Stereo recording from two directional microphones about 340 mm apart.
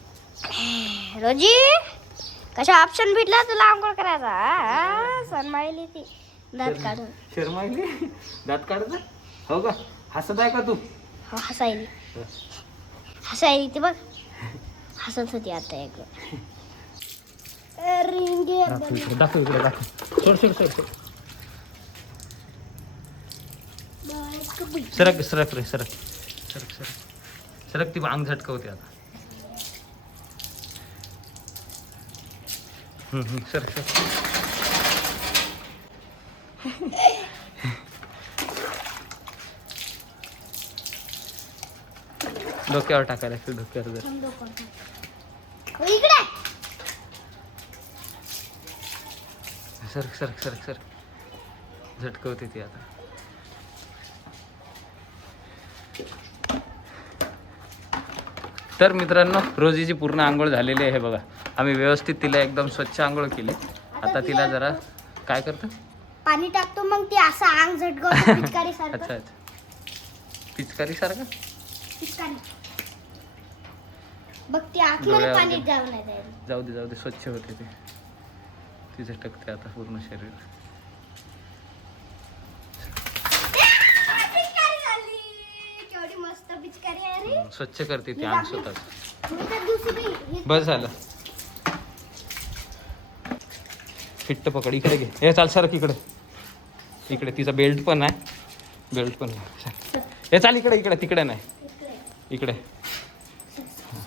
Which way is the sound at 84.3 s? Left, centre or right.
Right.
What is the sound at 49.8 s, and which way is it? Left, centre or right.
Speech, centre.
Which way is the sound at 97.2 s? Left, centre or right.
Centre.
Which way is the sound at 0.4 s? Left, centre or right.
Centre.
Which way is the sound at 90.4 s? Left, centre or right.
Centre.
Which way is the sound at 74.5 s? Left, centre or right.
Right.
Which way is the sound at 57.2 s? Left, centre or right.
Left.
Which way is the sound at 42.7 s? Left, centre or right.
Centre.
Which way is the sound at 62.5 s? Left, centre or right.
Centre.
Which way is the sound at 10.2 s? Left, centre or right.
Centre.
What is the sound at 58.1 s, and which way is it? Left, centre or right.
Speech, centre.